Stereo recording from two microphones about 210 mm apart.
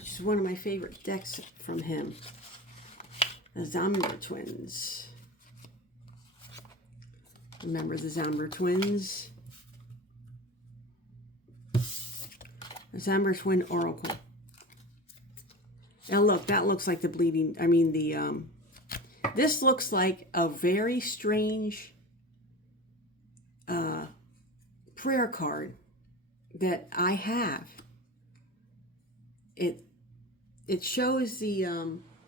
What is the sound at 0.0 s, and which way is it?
Speech, 40° left (ahead or behind).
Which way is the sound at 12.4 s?
40° left (ahead or behind).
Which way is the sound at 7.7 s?
45° left (ahead or behind).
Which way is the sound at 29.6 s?
45° left (ahead or behind).